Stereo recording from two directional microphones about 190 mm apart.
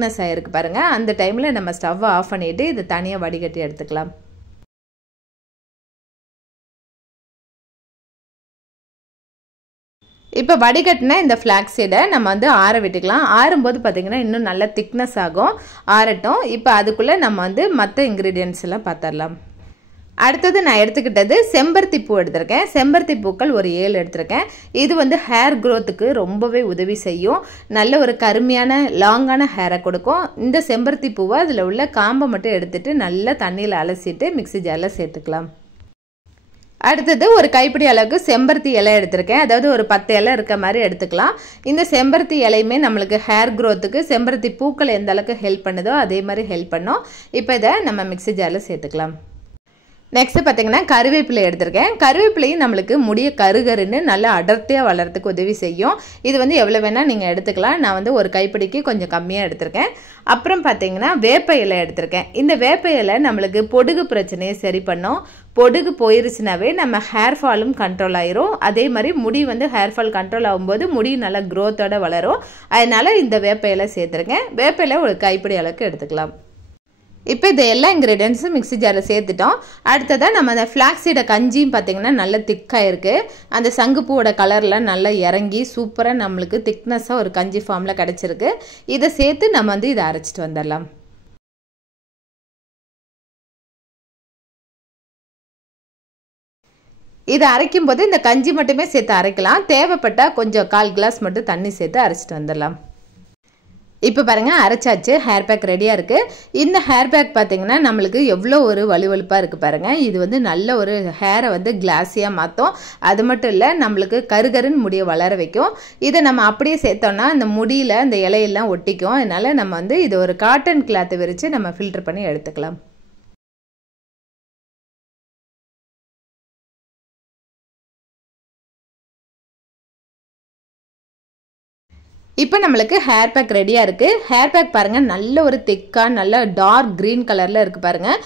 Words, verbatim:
ஆயிருக்கு பாருங்க. அந்த டைமில் நம்ம ஸ்டவ்வை ஆஃப் பண்ணிவிட்டு இது தனியாக வடிகட்டி எடுத்துக்கலாம். இப்போ வடிகட்டின இந்த ஃப்ளாக்ஸ் சீடை நம்ம வந்து ஆற விட்டுக்கலாம். ஆறும்போது பார்த்திங்கன்னா இன்னும் நல்லா திக்னஸ் ஆகும். ஆறட்டும். இப்போ அதுக்குள்ளே நம்ம வந்து மற்ற இன்க்ரீடியன்ட்ஸ் எல்லாம் பார்த்துடலாம். அடுத்தது நான் எடுத்துக்கிட்டது செம்பருத்தி பூ எடுத்திருக்கேன். செம்பருத்தி பூக்கள் ஒரு ஏழு எடுத்திருக்கேன். இது வந்து ஹேர் க்ரோத்துக்கு ரொம்பவே உதவி செய்யும். நல்ல ஒரு கருமையான லாங்கான ஹேரை கொடுக்கும். இந்த செம்பருத்தி பூவை அதில் உள்ள காம்பை மட்டும் எடுத்துட்டு நல்லா தண்ணியில் அலசிட்டு மிக்ஸி ஜாரில் சேர்த்துக்கலாம். அடுத்தது ஒரு கைப்பிடி அளவுக்கு செம்பருத்தி இலை எடுத்திருக்கேன். அதாவது ஒரு பத்து இலை இருக்க மாதிரி எடுத்துக்கலாம். இந்த செம்பருத்தி இலையுமே நம்மளுக்கு ஹேர் க்ரோத்துக்கு செம்பருத்தி பூக்கள் எந்த அளவுக்கு ஹெல்ப் பண்ணுதோ அதே மாதிரி ஹெல்ப் பண்ணும். இப்போ இதை நம்ம மிக்ஸி ஜாரில் சேர்த்துக்கலாம். நெக்ஸ்ட் பார்த்தீங்கன்னா கருவேப்பிலை எடுத்திருக்கேன். கருவேப்பிலையும் நம்மளுக்கு முடிய கருகருன்னு நல்லா அடர்த்தியாக வளர்கிறதுக்கு உதவி செய்யும். இது வந்து எவ்வளோ வேணால் நீங்கள் எடுத்துக்கலாம். நான் வந்து ஒரு கைப்பிடிக்கு கொஞ்சம் கம்மியாக எடுத்திருக்கேன். அப்புறம் பார்த்தீங்கன்னா வேப்ப இலை எடுத்திருக்கேன். இந்த வேப்ப இலை நம்மளுக்கு பொடுகு பிரச்சனையை சரி பண்ணும். பொடுகு போயிருச்சுனாவே நம்ம ஹேர் ஃபாலும் கண்ட்ரோல் ஆயிரும். அதே மாதிரி முடி வந்து ஹேர் ஃபால் கண்ட்ரோல் ஆகும்போது முடி நல்லா க்ரோத்தோட வளரும். அதனால இந்த வேப்ப இலை சேர்த்துருக்கேன். வேப்ப இலை ஒரு கைப்பிடி அளவுக்கு எடுத்துக்கலாம். இப்போ இது எல்லா இன்க்ரீடியன்ஸும் மிக்ஸி ஜாரில் சேர்த்துட்டோம். அடுத்ததாக நம்ம அந்த ஃப்ளாக்ஸீடை கஞ்சியும் பார்த்திங்கன்னா நல்ல திக்காக இருக்குது. அந்த சங்குப்பூவோட கலரில் நல்லா இறங்கி சூப்பராக நம்மளுக்கு திக்னஸாக ஒரு கஞ்சி ஃபார்மில் கிடச்சிருக்கு. இதை சேர்த்து நம்ம வந்து இதை அரைச்சிட்டு வந்துடலாம். இதை அரைக்கும் போது இந்த கஞ்சி மட்டுமே சேர்த்து அரைக்கலாம். தேவைப்பட்டால் கொஞ்சம் கால் கிளாஸ் மட்டும் தண்ணி சேர்த்து அரைச்சிட்டு வந்துடலாம். இப்போ பாருங்கள் அரைச்சாச்சு. ஹேர் பேக் ரெடியாக இருக்குது. இந்த ஹேர் பேக் பார்த்திங்கன்னா நம்மளுக்கு எவ்வளோ ஒரு வலுவலுப்பாக இருக்குது பாருங்கள். இது வந்து நல்ல ஒரு ஹேரை வந்து கிளாஸியாக மாற்றும். அது மட்டும் இல்லை நம்மளுக்கு கருகருன்னு முடியை வளர வைக்கும். இதை நம்ம அப்படியே சேர்த்தோன்னா அந்த முடியில் அந்த இலையெல்லாம் ஒட்டிக்கும். அதனால் நம்ம வந்து இது ஒரு காட்டன் கிளாத்தை விரித்து நம்ம ஃபில்டர் பண்ணி எடுத்துக்கலாம். இப்போ நம்மளுக்கு ஹேர் பேக் ரெடியாக இருக்குது. ஹேர் பேக் பாருங்கள் நல்ல ஒரு திக்காக நல்ல டார்க் க்ரீன் கலரில் இருக்குது பாருங்கள்.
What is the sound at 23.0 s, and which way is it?
A woman's voice, 10° right (ahead or behind).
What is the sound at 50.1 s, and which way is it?
A woman's voice, 20° right (ahead or behind).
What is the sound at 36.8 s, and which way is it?
A woman's voice, 15° right (ahead or behind).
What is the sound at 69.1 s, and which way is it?
A woman's voice, 10° right (ahead or behind).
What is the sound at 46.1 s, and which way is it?
A woman's voice, 15° right (ahead or behind).